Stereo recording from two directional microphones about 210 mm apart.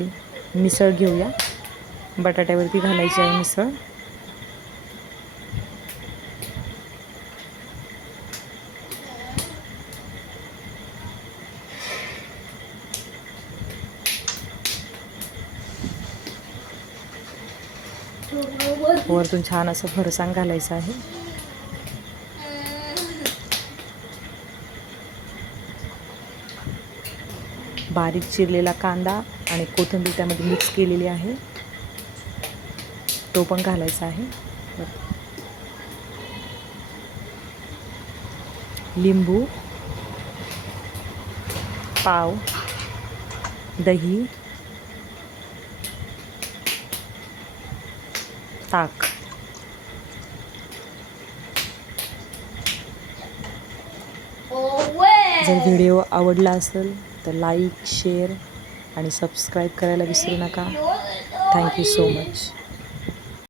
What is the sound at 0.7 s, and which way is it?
Speech, 20° right (ahead or behind).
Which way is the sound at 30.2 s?
15° right (ahead or behind).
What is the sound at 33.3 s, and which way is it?
Speech, 15° right (ahead or behind).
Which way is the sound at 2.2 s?
15° right (ahead or behind).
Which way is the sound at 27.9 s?
15° right (ahead or behind).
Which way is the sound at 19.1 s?
15° right (ahead or behind).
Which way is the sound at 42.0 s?
15° right (ahead or behind).